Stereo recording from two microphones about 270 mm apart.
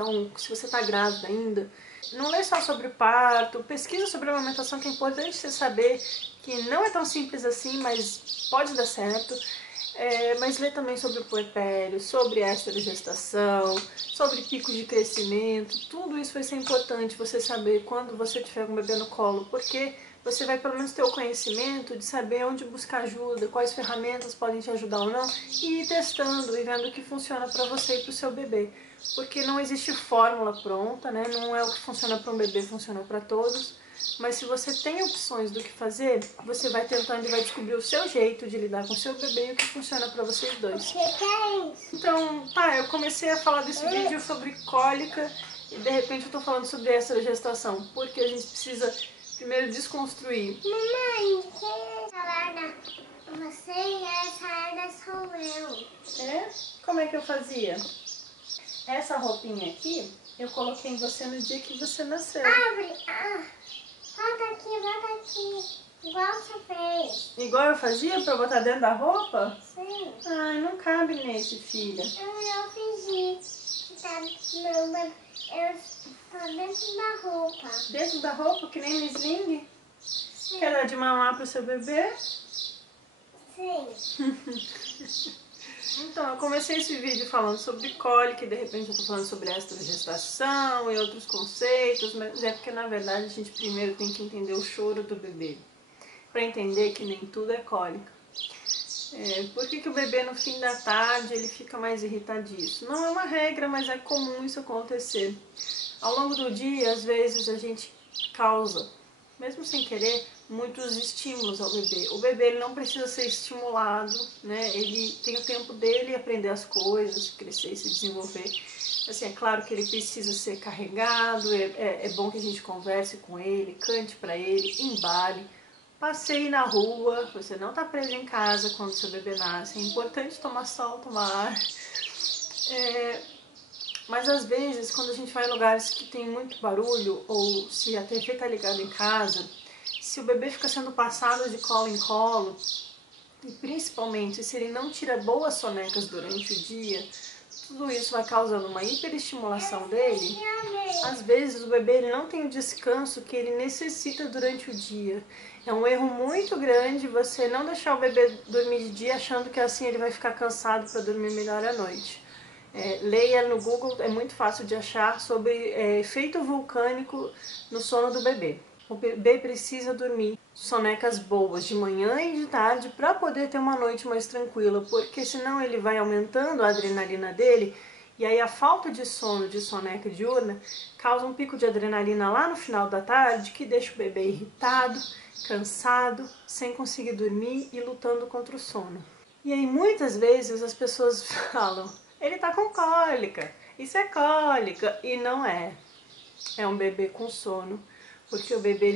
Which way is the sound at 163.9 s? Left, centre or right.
Centre.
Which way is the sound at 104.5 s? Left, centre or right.
Centre.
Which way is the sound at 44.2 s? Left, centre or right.
Centre.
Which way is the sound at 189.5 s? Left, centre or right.
Centre.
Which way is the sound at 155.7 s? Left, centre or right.
Centre.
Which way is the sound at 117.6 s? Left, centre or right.
Centre.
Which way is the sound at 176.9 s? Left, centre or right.
Centre.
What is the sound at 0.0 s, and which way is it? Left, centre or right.
Speech, centre.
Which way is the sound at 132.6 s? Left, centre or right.
Centre.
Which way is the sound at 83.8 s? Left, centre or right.
Centre.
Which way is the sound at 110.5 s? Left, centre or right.
Centre.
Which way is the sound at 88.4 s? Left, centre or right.
Centre.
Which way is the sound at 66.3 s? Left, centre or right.
Centre.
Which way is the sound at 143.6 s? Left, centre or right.
Centre.